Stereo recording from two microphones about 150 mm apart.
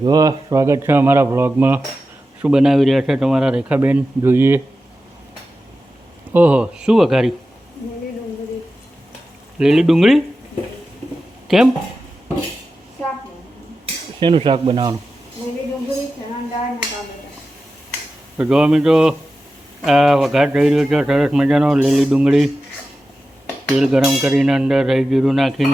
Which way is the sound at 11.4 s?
Centre (ahead or behind).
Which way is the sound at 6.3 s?
10° right (ahead or behind).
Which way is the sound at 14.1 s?
35° right (ahead or behind).